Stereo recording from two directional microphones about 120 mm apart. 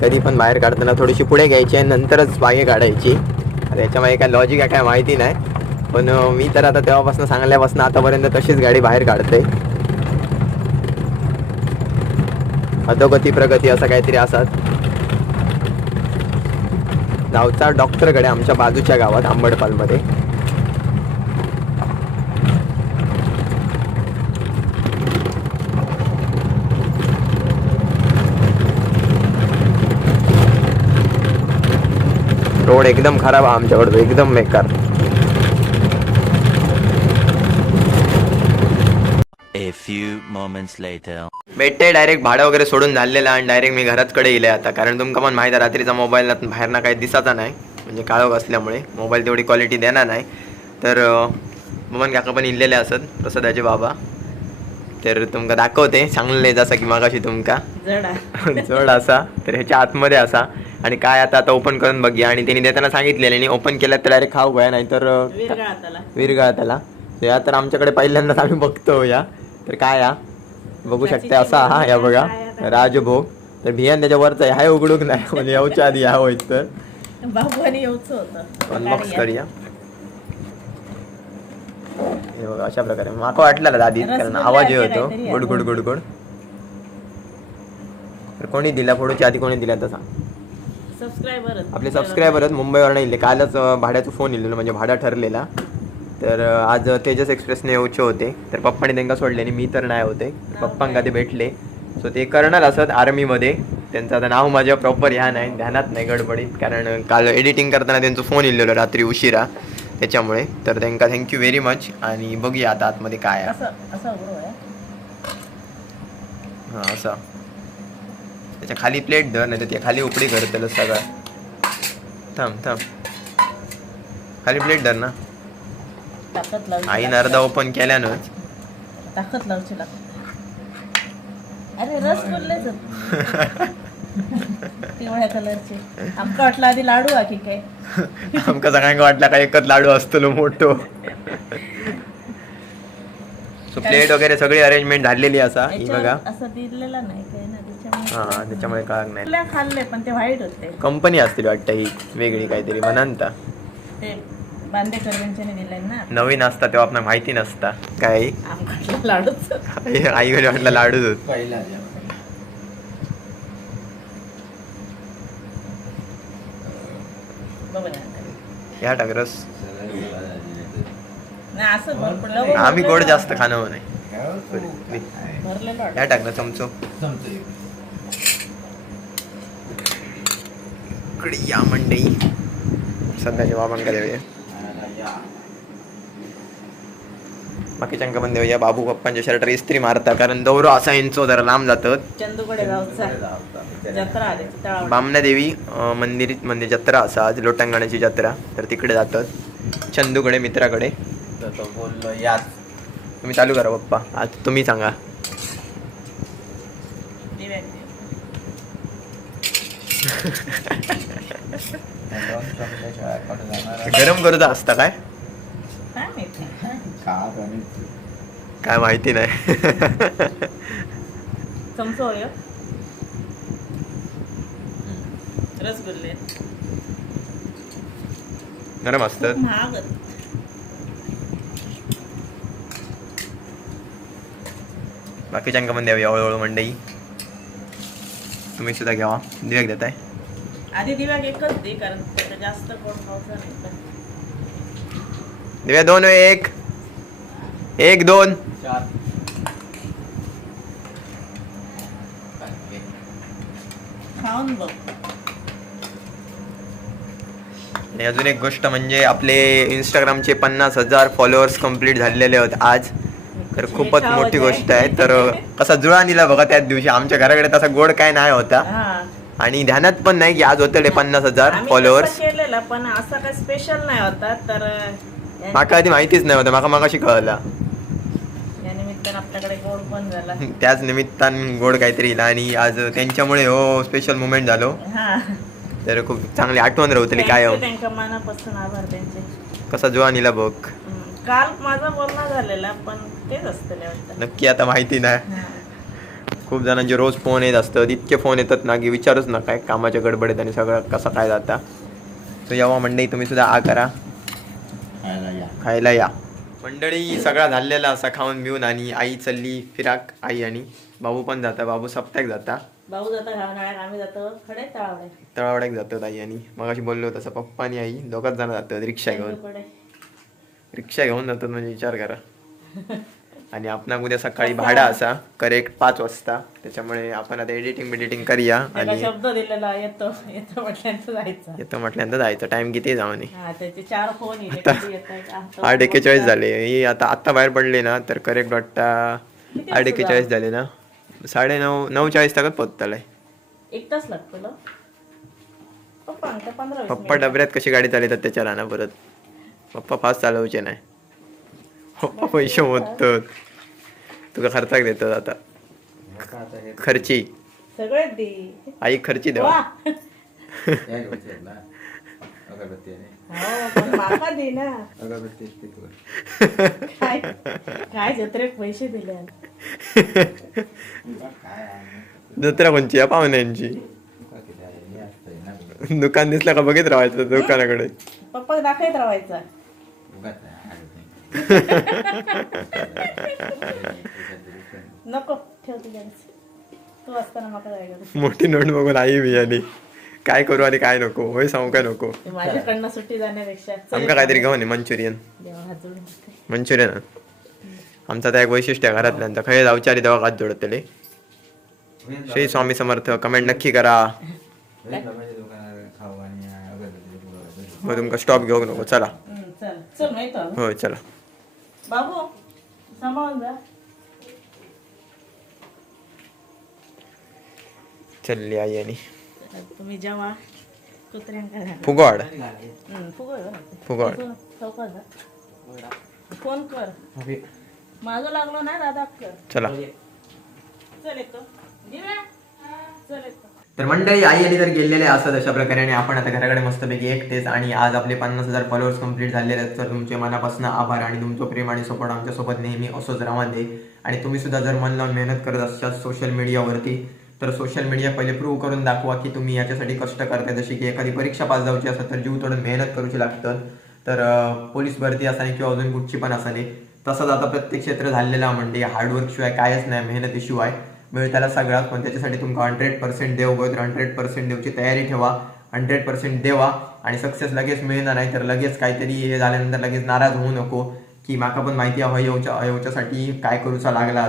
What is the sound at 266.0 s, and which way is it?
A man's voice, 20° left (ahead or behind).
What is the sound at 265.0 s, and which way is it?
A man's voice, 15° left (ahead or behind).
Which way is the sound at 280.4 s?
25° left (ahead or behind).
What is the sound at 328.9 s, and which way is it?
Speech, 55° left (ahead or behind).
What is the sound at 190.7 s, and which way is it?
A man's voice, 10° left (ahead or behind).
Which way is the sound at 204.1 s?
5° left (ahead or behind).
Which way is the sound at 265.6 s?
35° left (ahead or behind).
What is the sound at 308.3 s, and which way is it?
Speech, centre (ahead or behind).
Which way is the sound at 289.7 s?
30° left (ahead or behind).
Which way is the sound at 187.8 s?
15° left (ahead or behind).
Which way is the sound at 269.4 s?
25° left (ahead or behind).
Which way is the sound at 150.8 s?
40° left (ahead or behind).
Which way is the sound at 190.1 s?
45° left (ahead or behind).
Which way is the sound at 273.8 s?
40° left (ahead or behind).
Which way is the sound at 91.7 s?
20° left (ahead or behind).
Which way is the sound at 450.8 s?
20° left (ahead or behind).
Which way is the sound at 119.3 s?
30° left (ahead or behind).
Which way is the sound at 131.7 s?
30° left (ahead or behind).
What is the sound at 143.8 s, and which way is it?
Speech, 25° left (ahead or behind).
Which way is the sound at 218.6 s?
20° left (ahead or behind).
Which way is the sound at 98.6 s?
5° left (ahead or behind).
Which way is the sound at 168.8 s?
25° left (ahead or behind).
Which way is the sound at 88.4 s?
30° left (ahead or behind).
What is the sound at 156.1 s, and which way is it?
Speech, 20° left (ahead or behind).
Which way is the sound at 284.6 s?
30° left (ahead or behind).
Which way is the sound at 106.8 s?
35° left (ahead or behind).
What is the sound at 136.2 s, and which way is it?
Speech, 25° left (ahead or behind).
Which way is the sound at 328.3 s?
15° left (ahead or behind).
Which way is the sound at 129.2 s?
45° left (ahead or behind).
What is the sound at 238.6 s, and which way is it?
Speech, 15° left (ahead or behind).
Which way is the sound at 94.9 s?
30° left (ahead or behind).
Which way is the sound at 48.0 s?
Centre (ahead or behind).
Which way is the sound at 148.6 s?
25° left (ahead or behind).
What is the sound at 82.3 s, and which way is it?
A man's voice, 30° left (ahead or behind).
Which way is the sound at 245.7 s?
30° left (ahead or behind).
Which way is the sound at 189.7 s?
15° left (ahead or behind).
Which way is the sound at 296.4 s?
10° left (ahead or behind).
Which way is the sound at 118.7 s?
10° left (ahead or behind).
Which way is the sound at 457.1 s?
20° left (ahead or behind).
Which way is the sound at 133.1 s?
10° left (ahead or behind).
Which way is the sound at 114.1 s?
30° left (ahead or behind).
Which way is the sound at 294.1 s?
45° left (ahead or behind).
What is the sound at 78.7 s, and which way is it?
Speech, 35° left (ahead or behind).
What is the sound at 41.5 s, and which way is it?
A man's voice, 5° left (ahead or behind).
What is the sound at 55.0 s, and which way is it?
Speech, 40° left (ahead or behind).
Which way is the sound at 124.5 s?
25° left (ahead or behind).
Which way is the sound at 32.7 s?
5° right (ahead or behind).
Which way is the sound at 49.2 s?
10° left (ahead or behind).